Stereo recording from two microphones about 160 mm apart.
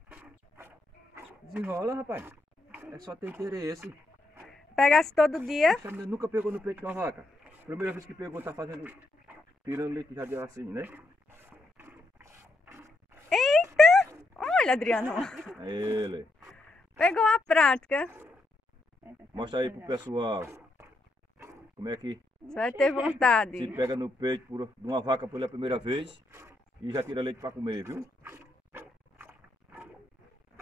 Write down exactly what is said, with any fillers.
Desenrola, rapaz. É só ter interesse. Pegasse todo dia? Você nunca pegou no peito de uma vaca? Primeira vez que pegou, tá fazendo... tirando leite já deu assim, né? Eita! Olha, Adriano. Ele. Pegou a prática. Mostra aí pro pessoal. Como é que... Você vai ter vontade. Se pega no peito por, de uma vaca pela primeira vez e já tira leite para comer, viu?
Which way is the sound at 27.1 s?
25° right (ahead or behind).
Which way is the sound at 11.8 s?
15° right (ahead or behind).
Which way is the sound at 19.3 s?
25° right (ahead or behind).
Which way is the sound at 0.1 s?
10° right (ahead or behind).